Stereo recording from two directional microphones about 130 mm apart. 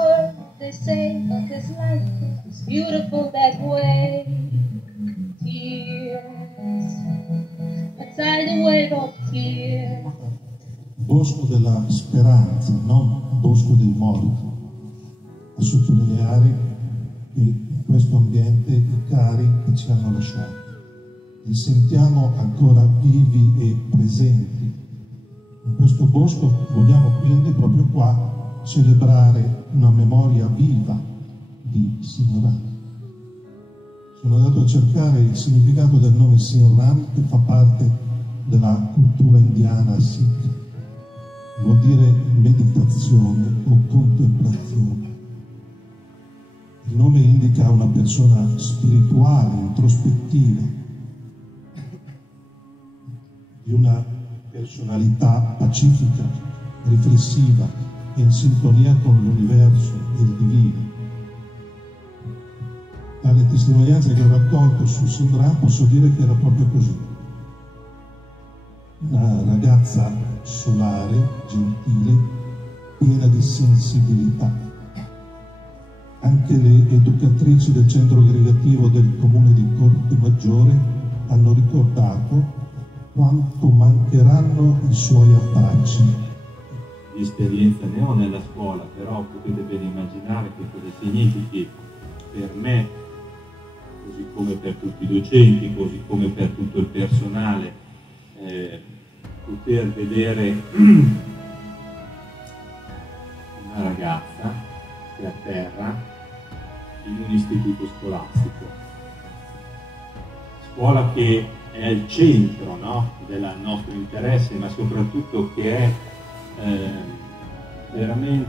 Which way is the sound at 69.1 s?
40° left (ahead or behind).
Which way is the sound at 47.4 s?
45° left (ahead or behind).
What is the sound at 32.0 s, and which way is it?
A man's voice, 45° left (ahead or behind).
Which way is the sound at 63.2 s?
40° left (ahead or behind).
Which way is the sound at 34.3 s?
45° left (ahead or behind).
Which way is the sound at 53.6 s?
40° left (ahead or behind).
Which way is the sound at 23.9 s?
45° left (ahead or behind).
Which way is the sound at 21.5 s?
45° left (ahead or behind).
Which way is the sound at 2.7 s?
40° left (ahead or behind).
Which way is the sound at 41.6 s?
40° left (ahead or behind).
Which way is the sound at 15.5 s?
40° left (ahead or behind).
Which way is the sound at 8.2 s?
40° left (ahead or behind).